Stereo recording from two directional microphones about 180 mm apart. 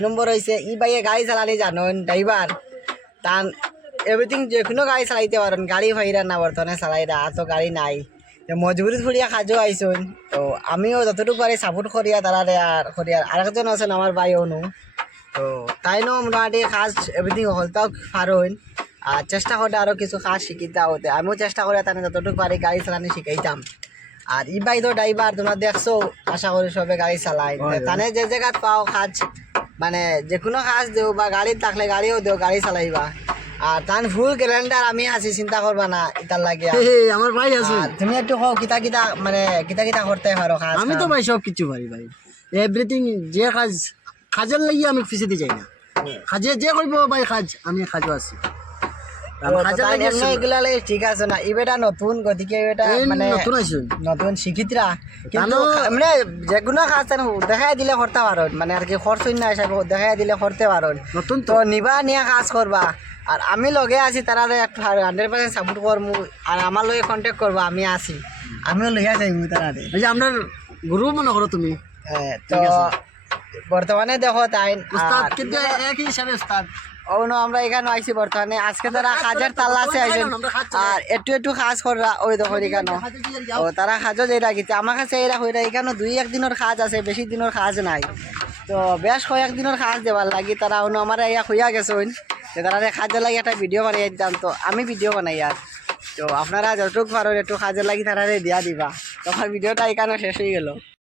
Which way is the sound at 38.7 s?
10° right (ahead or behind).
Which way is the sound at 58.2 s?
25° right (ahead or behind).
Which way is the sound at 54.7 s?
5° right (ahead or behind).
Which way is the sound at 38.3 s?
Centre (ahead or behind).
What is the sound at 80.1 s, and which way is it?
Speech, 10° left (ahead or behind).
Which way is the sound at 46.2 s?
10° left (ahead or behind).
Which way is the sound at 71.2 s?
25° left (ahead or behind).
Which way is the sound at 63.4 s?
5° right (ahead or behind).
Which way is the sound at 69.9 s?
10° left (ahead or behind).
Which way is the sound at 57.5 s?
10° right (ahead or behind).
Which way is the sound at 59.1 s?
5° right (ahead or behind).